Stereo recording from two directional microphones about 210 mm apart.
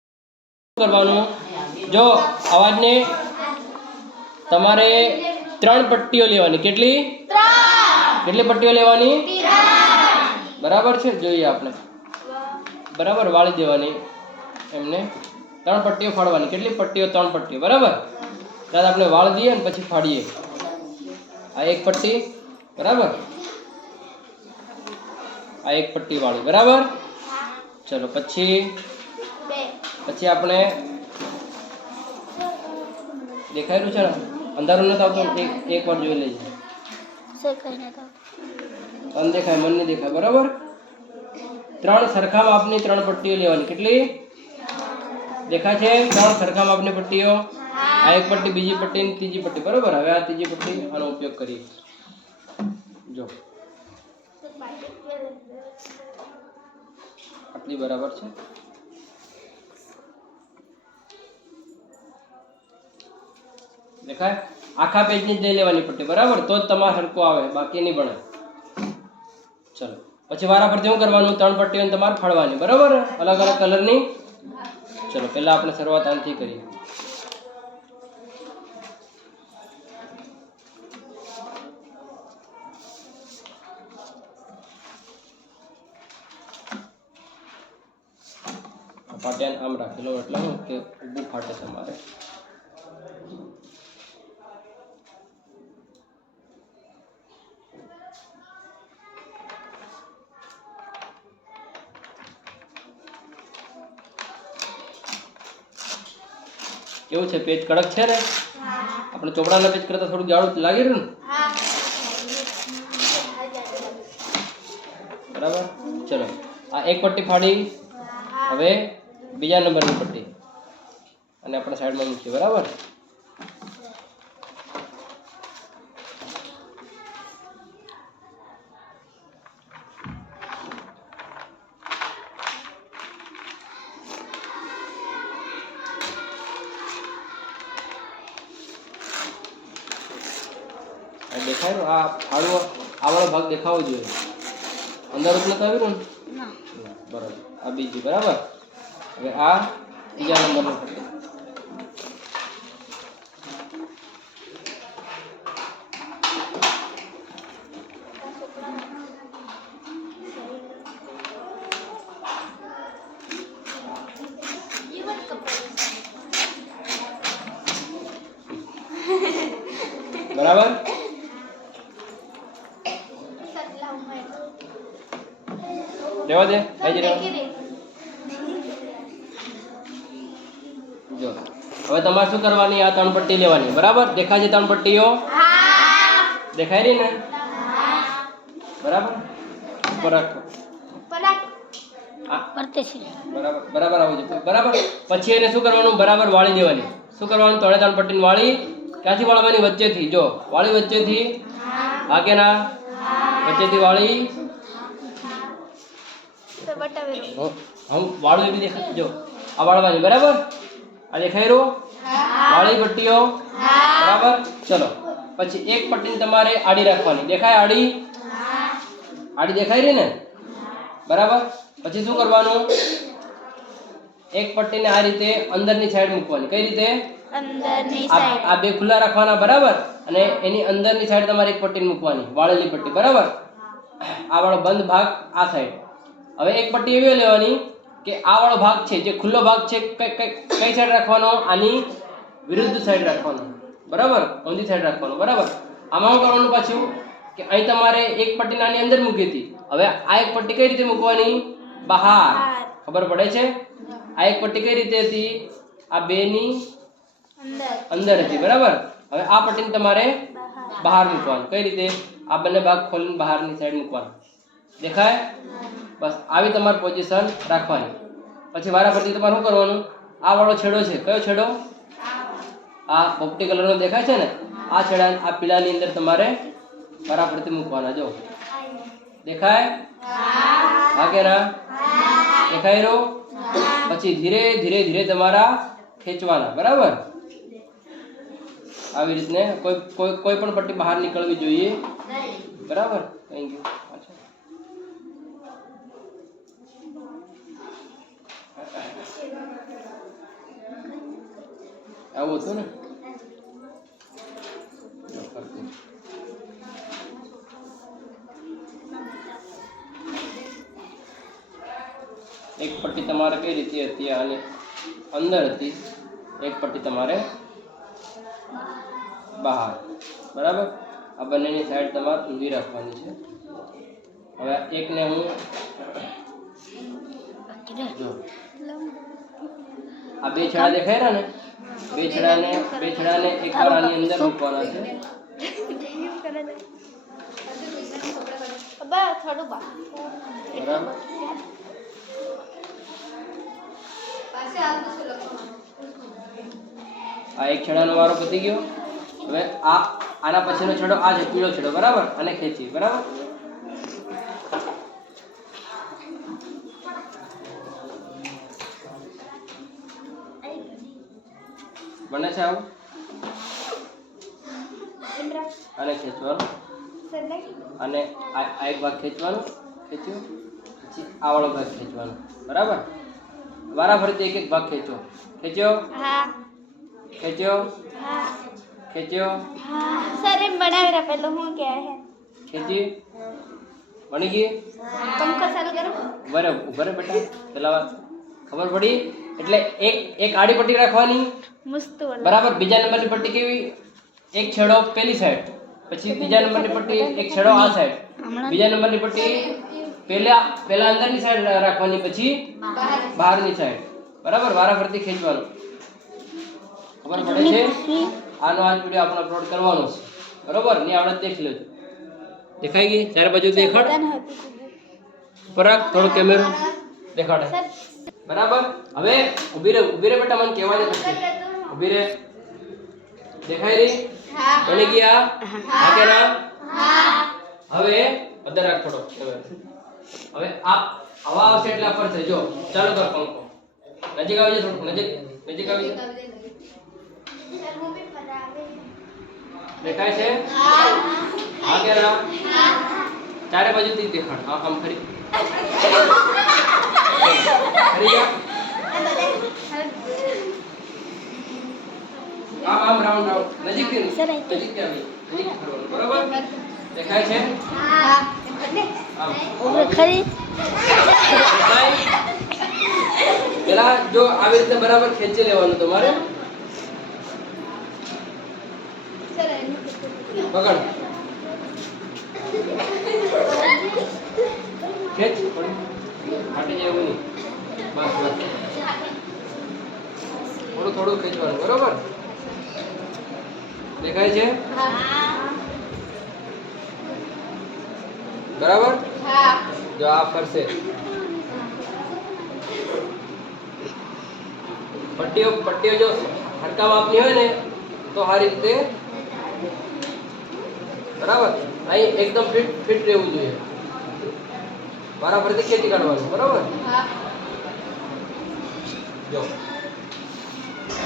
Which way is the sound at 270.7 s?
25° right (ahead or behind).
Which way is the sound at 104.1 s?
15° right (ahead or behind).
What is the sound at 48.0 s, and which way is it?
A man's voice, 30° right (ahead or behind).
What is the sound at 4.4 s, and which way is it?
Speech, 25° right (ahead or behind).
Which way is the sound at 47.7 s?
20° right (ahead or behind).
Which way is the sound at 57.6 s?
25° right (ahead or behind).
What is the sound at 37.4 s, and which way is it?
A woman's voice, 10° left (ahead or behind).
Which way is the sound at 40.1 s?
35° right (ahead or behind).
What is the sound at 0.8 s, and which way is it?
Speech, 30° right (ahead or behind).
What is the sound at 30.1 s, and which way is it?
Speech, 25° right (ahead or behind).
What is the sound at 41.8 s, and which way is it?
Speech, 35° right (ahead or behind).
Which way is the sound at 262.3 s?
30° right (ahead or behind).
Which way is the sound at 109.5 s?
30° right (ahead or behind).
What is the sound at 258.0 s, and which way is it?
A man's voice, 25° right (ahead or behind).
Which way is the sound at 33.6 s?
30° right (ahead or behind).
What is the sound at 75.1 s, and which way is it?
A man's voice, 30° right (ahead or behind).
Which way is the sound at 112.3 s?
15° right (ahead or behind).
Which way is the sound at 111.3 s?
15° right (ahead or behind).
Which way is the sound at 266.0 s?
20° right (ahead or behind).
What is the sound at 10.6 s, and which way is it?
Speech, 25° right (ahead or behind).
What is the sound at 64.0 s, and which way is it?
A man's voice, 25° right (ahead or behind).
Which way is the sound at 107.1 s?
35° right (ahead or behind).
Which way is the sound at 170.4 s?
25° right (ahead or behind).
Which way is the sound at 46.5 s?
35° right (ahead or behind).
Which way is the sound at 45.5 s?
35° right (ahead or behind).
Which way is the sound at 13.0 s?
30° right (ahead or behind).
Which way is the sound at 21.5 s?
25° right (ahead or behind).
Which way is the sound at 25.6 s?
25° right (ahead or behind).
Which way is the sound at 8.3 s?
30° right (ahead or behind).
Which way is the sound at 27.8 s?
30° right (ahead or behind).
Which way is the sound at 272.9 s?
25° right (ahead or behind).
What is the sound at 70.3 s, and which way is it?
A man's voice, 30° right (ahead or behind).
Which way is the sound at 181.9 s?
25° right (ahead or behind).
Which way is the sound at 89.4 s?
30° right (ahead or behind).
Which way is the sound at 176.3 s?
30° right (ahead or behind).